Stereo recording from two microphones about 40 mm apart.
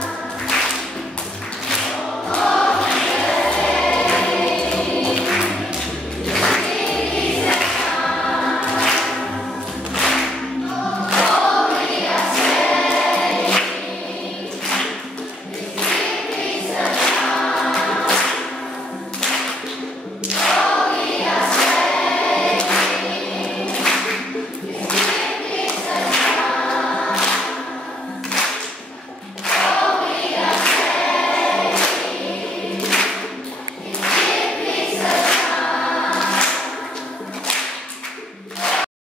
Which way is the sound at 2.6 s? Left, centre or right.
Centre.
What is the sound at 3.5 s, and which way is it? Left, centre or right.
Music, centre.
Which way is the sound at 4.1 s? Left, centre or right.
Centre.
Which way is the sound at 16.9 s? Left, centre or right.
Centre.